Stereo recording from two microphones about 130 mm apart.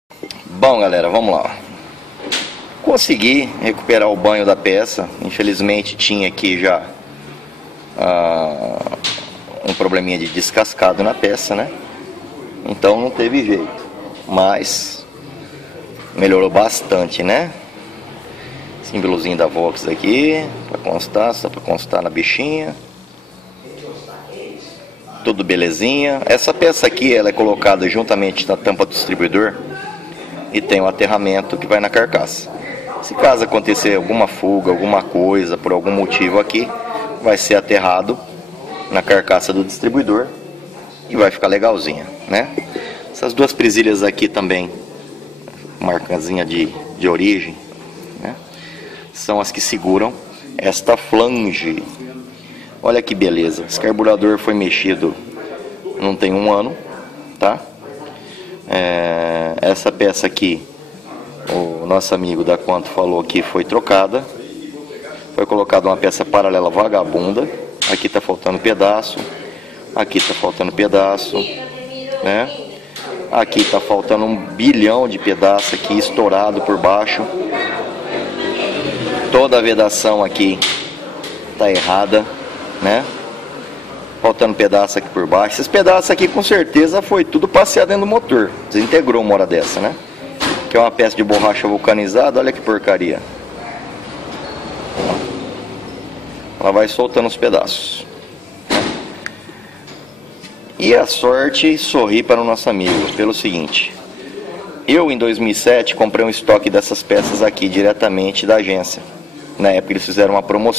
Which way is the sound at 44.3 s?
Centre (ahead or behind).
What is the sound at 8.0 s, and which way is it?
Speech, 5° left (ahead or behind).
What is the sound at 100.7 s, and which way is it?
A man's voice, 10° left (ahead or behind).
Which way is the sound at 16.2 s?
5° left (ahead or behind).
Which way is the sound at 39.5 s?
20° right (ahead or behind).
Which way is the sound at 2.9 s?
5° left (ahead or behind).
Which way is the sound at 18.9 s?
5° left (ahead or behind).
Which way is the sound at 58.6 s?
5° left (ahead or behind).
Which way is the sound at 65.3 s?
10° left (ahead or behind).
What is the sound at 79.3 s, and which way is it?
Speech, 5° left (ahead or behind).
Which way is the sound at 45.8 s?
Centre (ahead or behind).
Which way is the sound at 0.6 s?
5° left (ahead or behind).